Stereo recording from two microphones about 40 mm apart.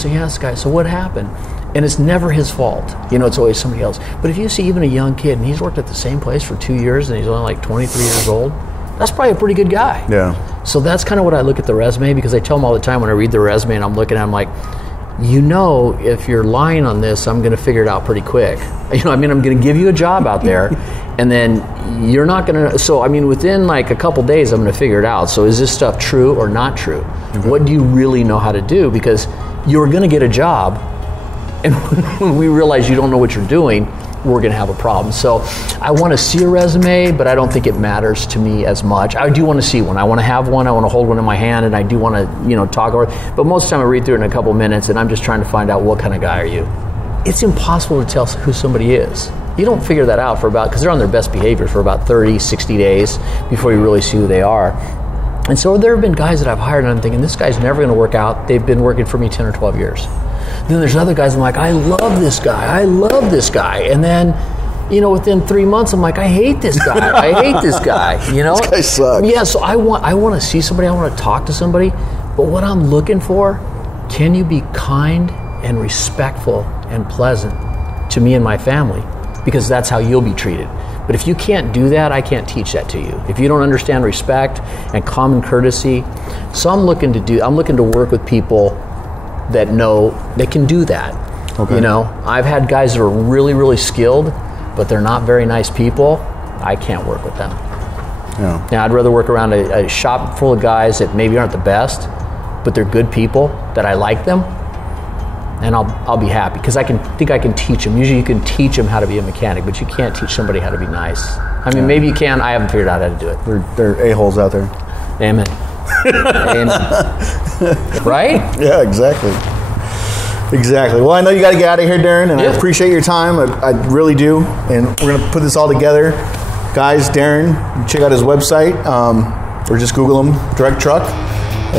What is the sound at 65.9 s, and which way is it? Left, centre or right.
A woman's voice, left.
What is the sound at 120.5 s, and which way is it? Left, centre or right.
Speech, centre.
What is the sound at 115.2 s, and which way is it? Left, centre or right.
Speech, centre.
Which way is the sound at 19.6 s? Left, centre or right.
Left.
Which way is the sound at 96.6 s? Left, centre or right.
Centre.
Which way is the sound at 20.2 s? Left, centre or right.
Centre.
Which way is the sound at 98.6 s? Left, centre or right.
Centre.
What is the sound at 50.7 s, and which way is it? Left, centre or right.
Speech, centre.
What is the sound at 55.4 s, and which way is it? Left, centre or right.
Speech, left.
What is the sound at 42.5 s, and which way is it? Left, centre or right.
Speech, left.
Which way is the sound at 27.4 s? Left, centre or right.
Left.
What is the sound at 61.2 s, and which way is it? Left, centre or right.
Speech, left.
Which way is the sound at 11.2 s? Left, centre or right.
Left.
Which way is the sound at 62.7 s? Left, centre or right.
Left.